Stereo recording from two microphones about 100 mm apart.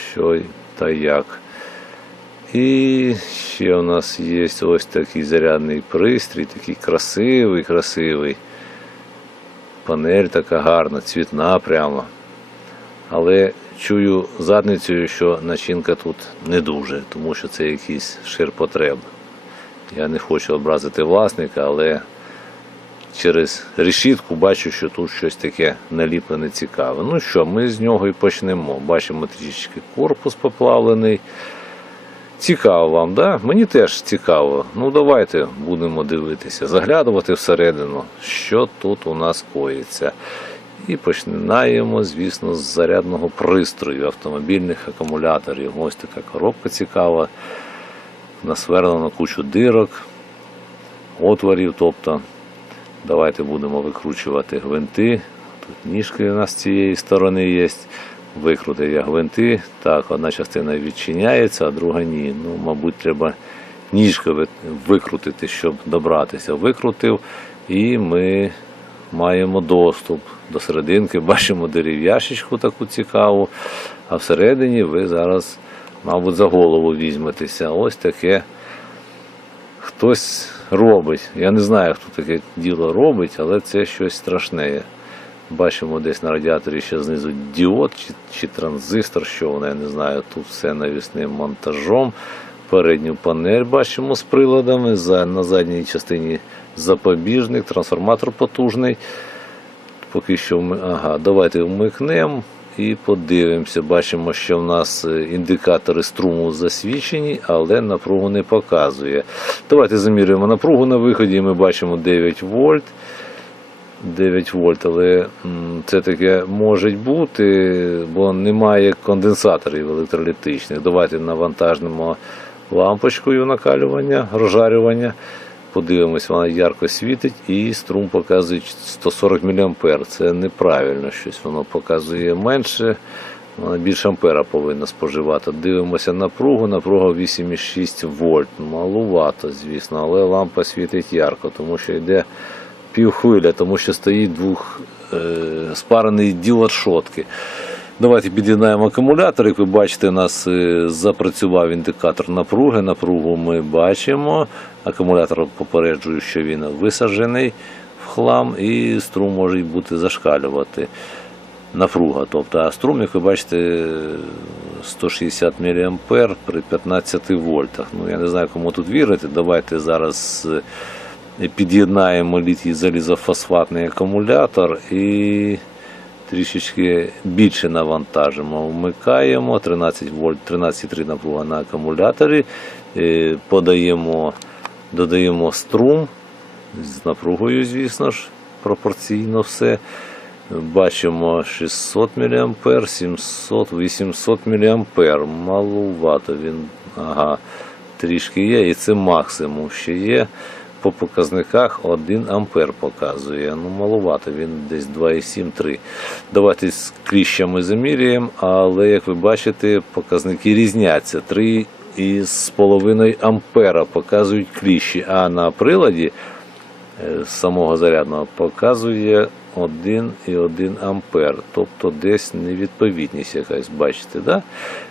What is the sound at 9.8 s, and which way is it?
Speech, 10° left (ahead or behind).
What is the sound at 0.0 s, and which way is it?
Speech, 20° left (ahead or behind).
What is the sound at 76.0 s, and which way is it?
Speech, 15° left (ahead or behind).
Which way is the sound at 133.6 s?
25° left (ahead or behind).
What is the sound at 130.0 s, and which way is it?
Speech, 5° left (ahead or behind).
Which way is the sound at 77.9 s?
Centre (ahead or behind).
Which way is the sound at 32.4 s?
Centre (ahead or behind).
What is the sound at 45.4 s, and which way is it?
Speech, centre (ahead or behind).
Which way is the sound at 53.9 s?
Centre (ahead or behind).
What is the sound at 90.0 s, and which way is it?
Speech, 15° left (ahead or behind).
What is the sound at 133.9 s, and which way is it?
Speech, 10° left (ahead or behind).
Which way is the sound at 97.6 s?
Centre (ahead or behind).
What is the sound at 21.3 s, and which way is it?
Speech, 15° left (ahead or behind).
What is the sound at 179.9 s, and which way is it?
Speech, 5° left (ahead or behind).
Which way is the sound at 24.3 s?
20° left (ahead or behind).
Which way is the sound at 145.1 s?
10° left (ahead or behind).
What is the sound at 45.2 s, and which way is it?
Speech, 10° left (ahead or behind).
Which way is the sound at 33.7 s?
5° left (ahead or behind).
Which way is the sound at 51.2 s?
5° left (ahead or behind).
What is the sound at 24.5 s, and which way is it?
Speech, 5° left (ahead or behind).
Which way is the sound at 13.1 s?
10° left (ahead or behind).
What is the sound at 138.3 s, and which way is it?
Speech, 20° left (ahead or behind).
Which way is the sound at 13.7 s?
Centre (ahead or behind).